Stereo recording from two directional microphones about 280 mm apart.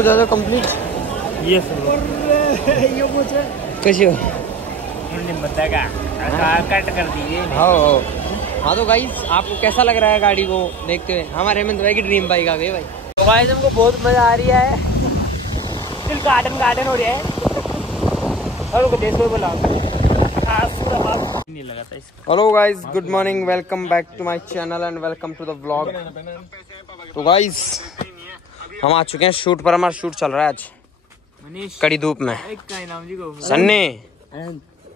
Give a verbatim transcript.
ज़्यादा complete yes ये मुझे कैसे हो बताएगा कट कर दीजिए। हाँ हाँ तो गाइस आपको कैसा लग रहा है गाड़ी को देखते हुए? हमारे हेमंत भाई की ड्रीम बाइक आ गई भाई। तो गाइस हमको बहुत मजा आ रही है, दिल गार्डन गार्डन हो रहा है। और देखो बोला नहीं लगा था इसका। Hello guys, good morning, welcome back to my channel and welcome to the vlog. तो गाइस हम आ चुके हैं शूट पर, हमारा शूट चल रहा है आज कड़ी धूप में। सन्नी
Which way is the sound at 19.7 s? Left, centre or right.
Centre.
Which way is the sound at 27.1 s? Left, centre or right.
Centre.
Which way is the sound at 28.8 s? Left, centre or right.
Left.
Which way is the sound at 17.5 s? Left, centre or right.
Centre.